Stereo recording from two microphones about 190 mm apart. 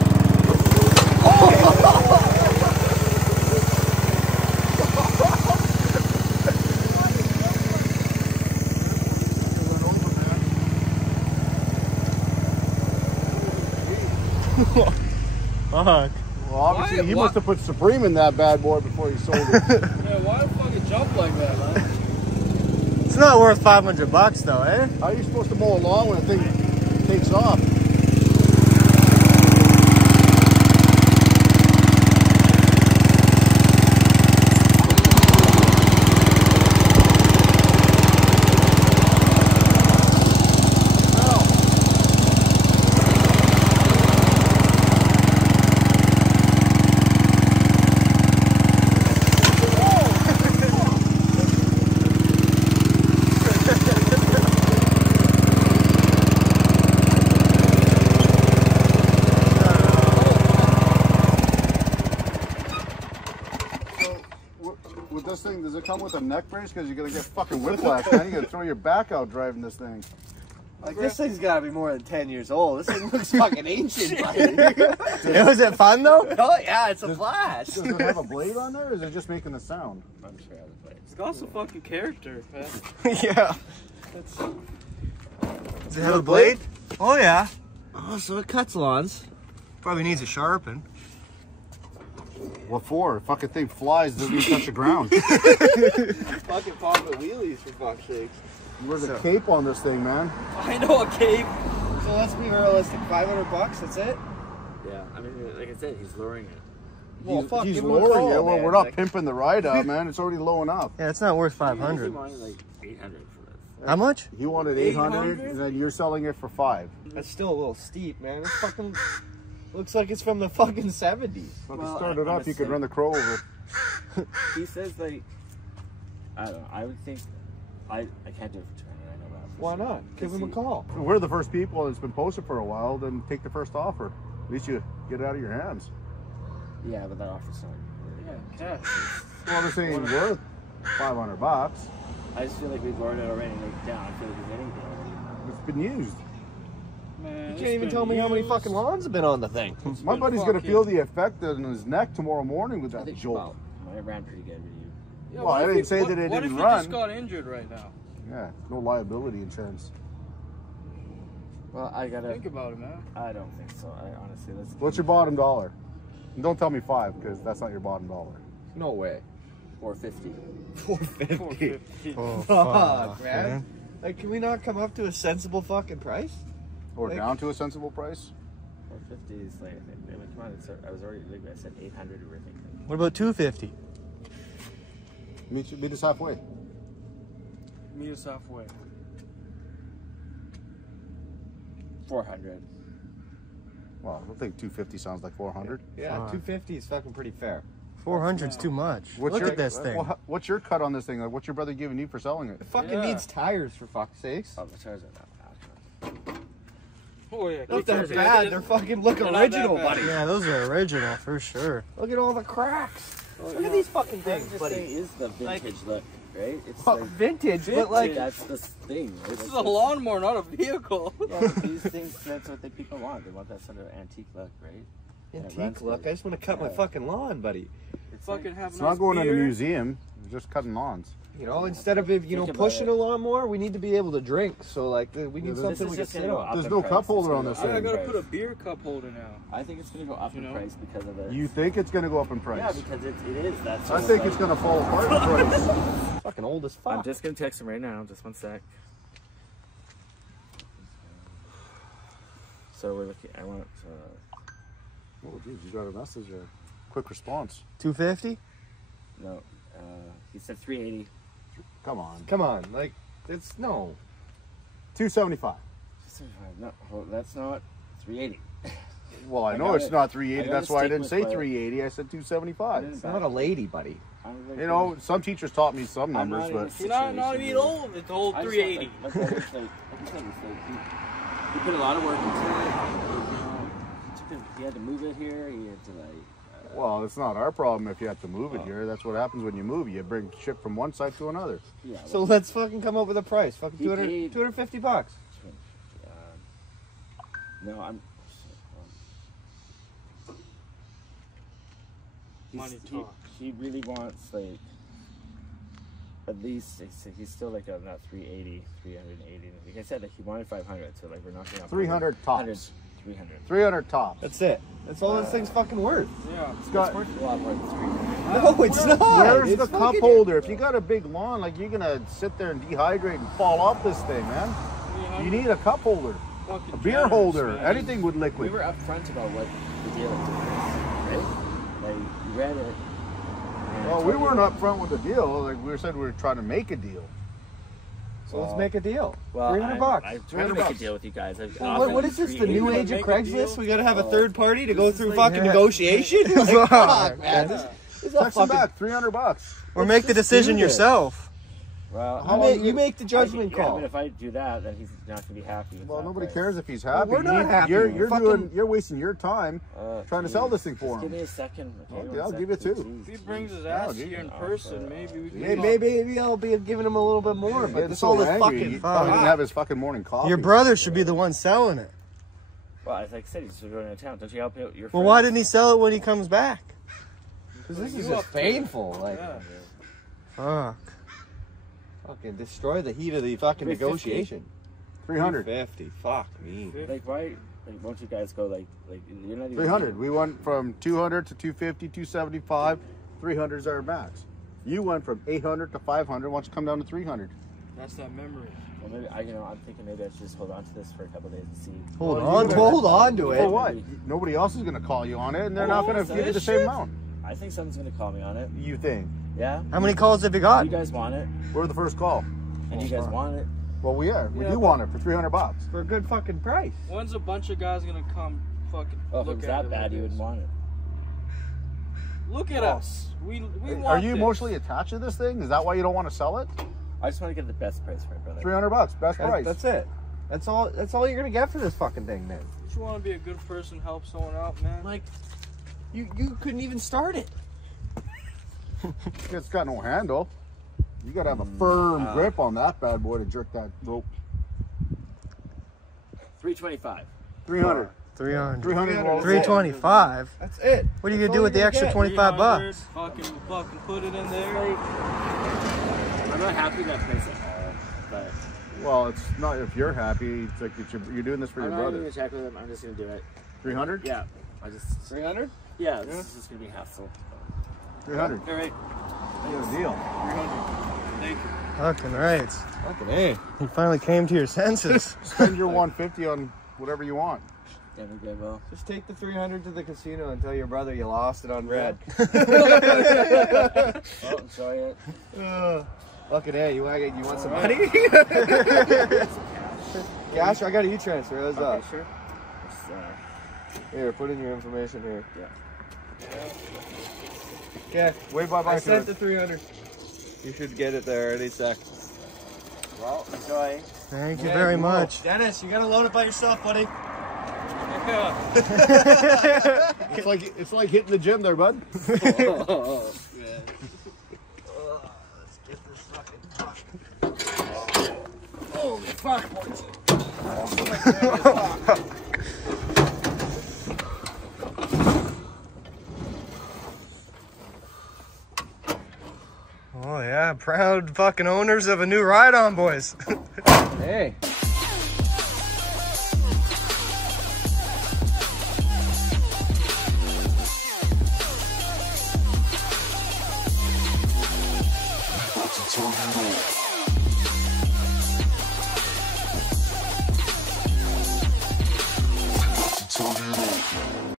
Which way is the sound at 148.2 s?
25° right (ahead or behind).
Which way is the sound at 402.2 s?
15° right (ahead or behind).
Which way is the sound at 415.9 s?
45° right (ahead or behind).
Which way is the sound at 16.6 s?
Centre (ahead or behind).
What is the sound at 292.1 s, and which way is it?
Speech, 45° right (ahead or behind).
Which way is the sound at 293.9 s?
25° right (ahead or behind).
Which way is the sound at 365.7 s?
40° right (ahead or behind).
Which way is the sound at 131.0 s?
10° left (ahead or behind).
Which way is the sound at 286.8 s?
10° left (ahead or behind).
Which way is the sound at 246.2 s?
40° right (ahead or behind).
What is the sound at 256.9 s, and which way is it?
Speech, 5° right (ahead or behind).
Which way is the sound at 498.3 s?
5° left (ahead or behind).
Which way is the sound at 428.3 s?
10° left (ahead or behind).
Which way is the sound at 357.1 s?
45° right (ahead or behind).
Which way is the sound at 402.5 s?
40° right (ahead or behind).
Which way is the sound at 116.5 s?
Centre (ahead or behind).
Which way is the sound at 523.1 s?
Centre (ahead or behind).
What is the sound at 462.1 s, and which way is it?
Speech, 20° right (ahead or behind).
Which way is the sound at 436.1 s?
30° right (ahead or behind).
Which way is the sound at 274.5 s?
Centre (ahead or behind).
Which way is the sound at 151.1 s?
Centre (ahead or behind).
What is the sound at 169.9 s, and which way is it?
Speech, 20° right (ahead or behind).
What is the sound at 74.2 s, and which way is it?
Speech, 25° right (ahead or behind).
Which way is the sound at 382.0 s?
40° right (ahead or behind).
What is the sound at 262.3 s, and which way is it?
Speech, 55° right (ahead or behind).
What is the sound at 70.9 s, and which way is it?
Speech, centre (ahead or behind).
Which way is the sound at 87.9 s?
35° right (ahead or behind).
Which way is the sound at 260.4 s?
15° right (ahead or behind).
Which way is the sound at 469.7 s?
Centre (ahead or behind).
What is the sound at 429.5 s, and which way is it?
A man's voice, 40° right (ahead or behind).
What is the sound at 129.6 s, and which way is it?
Speech, 35° right (ahead or behind).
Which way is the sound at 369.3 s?
Centre (ahead or behind).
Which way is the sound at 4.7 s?
Centre (ahead or behind).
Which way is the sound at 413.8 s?
20° left (ahead or behind).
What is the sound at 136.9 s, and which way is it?
Speech, 20° right (ahead or behind).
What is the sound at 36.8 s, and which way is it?
Lawn mower, 5° right (ahead or behind).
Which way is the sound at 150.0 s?
10° left (ahead or behind).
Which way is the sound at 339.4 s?
5° right (ahead or behind).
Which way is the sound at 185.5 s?
25° left (ahead or behind).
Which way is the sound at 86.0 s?
15° right (ahead or behind).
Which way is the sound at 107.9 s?
30° left (ahead or behind).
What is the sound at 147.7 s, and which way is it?
Speech, 40° right (ahead or behind).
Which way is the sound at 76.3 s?
5° right (ahead or behind).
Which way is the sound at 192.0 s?
20° right (ahead or behind).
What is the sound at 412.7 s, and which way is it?
Speech, 30° right (ahead or behind).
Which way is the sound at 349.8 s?
10° right (ahead or behind).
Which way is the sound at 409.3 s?
15° right (ahead or behind).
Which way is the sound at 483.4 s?
60° right (ahead or behind).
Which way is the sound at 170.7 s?
50° right (ahead or behind).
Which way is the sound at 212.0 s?
40° right (ahead or behind).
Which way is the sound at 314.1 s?
40° right (ahead or behind).